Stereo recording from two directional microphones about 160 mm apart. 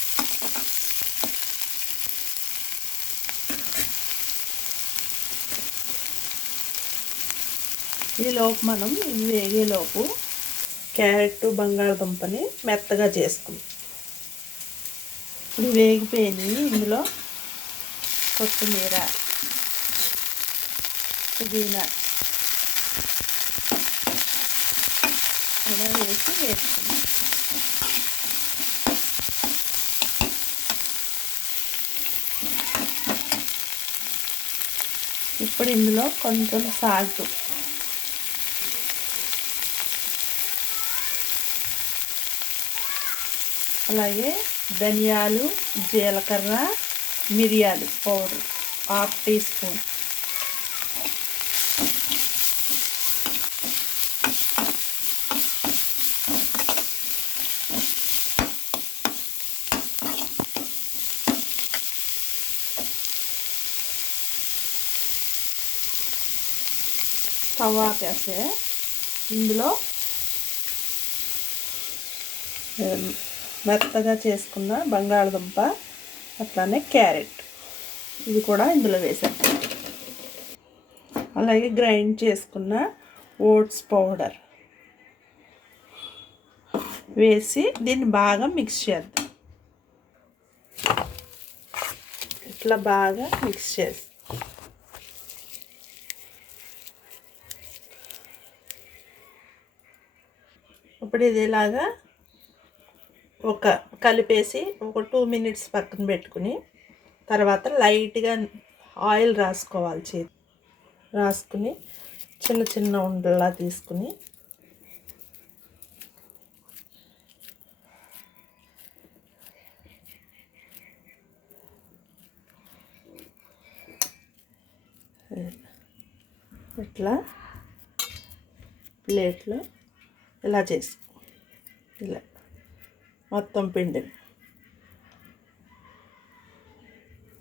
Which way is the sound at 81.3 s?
10° left (ahead or behind).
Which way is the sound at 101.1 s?
Centre (ahead or behind).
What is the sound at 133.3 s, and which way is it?
Speech, 5° left (ahead or behind).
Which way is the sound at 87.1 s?
Centre (ahead or behind).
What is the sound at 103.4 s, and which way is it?
Speech, 5° left (ahead or behind).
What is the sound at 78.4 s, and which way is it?
Speech, 10° left (ahead or behind).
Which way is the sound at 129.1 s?
Centre (ahead or behind).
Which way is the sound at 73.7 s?
15° left (ahead or behind).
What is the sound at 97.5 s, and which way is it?
Music, 20° right (ahead or behind).